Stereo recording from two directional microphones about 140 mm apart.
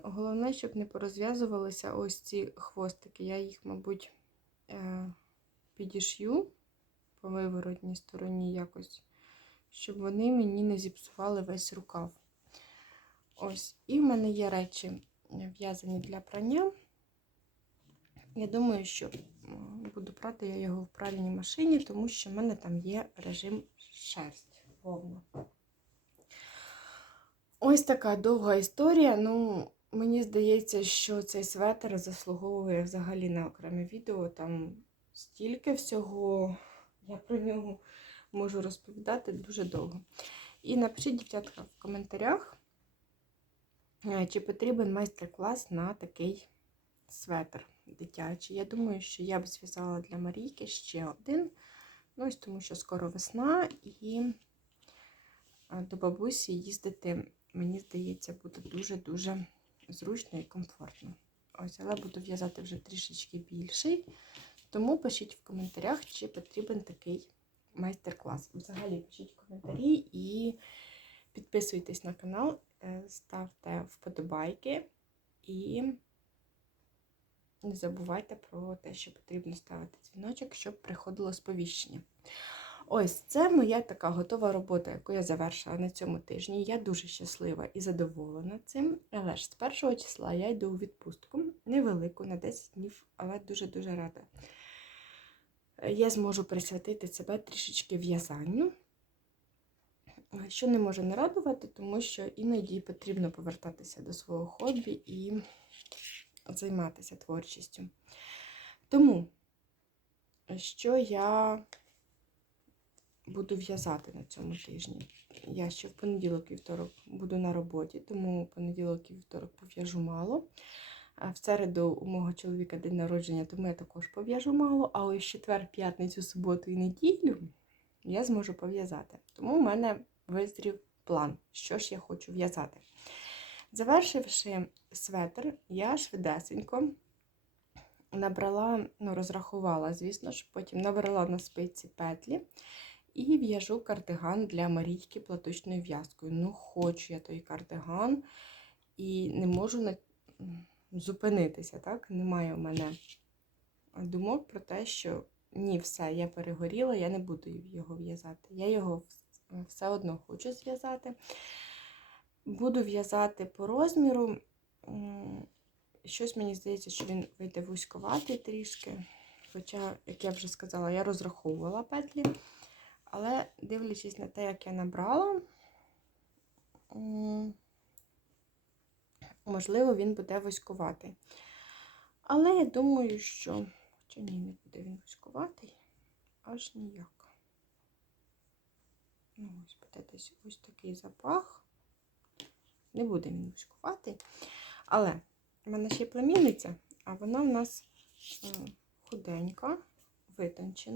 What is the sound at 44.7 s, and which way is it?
Speech, 35° right (ahead or behind).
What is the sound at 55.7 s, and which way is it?
Speech, 35° right (ahead or behind).